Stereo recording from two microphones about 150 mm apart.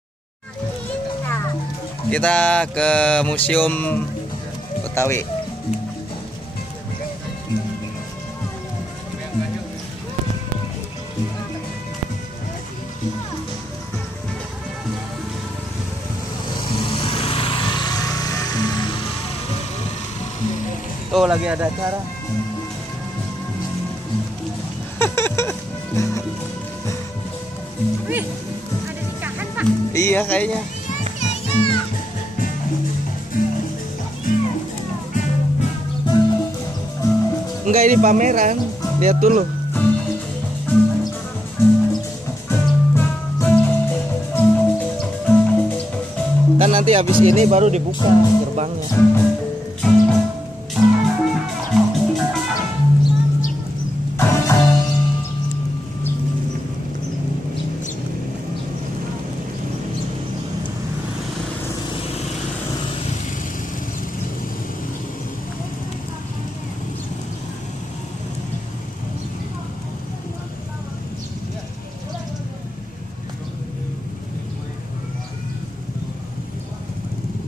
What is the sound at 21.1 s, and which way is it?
Speech, 5° right (ahead or behind).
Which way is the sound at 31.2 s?
40° left (ahead or behind).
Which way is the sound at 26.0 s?
20° left (ahead or behind).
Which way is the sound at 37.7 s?
55° right (ahead or behind).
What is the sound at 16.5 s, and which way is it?
Vehicle, 35° left (ahead or behind).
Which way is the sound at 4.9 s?
20° left (ahead or behind).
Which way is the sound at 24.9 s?
15° left (ahead or behind).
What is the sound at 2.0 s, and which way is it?
Music, 10° left (ahead or behind).